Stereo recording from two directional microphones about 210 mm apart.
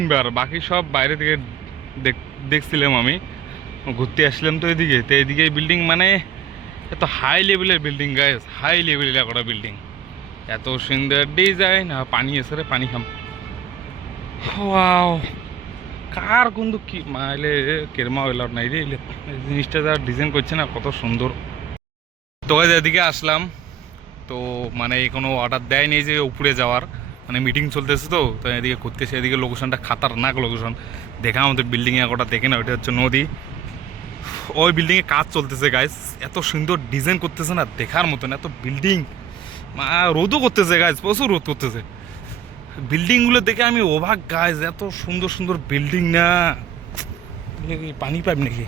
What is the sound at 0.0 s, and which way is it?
A man's voice, 5° left (ahead or behind).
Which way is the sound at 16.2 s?
10° left (ahead or behind).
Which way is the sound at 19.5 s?
10° left (ahead or behind).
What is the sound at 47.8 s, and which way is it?
Speech, 15° left (ahead or behind).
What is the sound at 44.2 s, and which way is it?
Speech, 5° left (ahead or behind).